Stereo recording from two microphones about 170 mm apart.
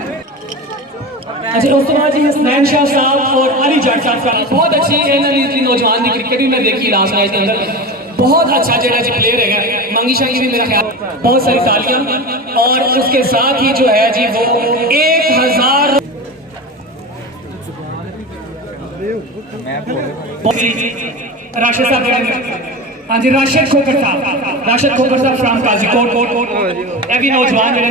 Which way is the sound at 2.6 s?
60° right (ahead or behind).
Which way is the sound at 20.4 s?
45° right (ahead or behind).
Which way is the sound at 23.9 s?
55° right (ahead or behind).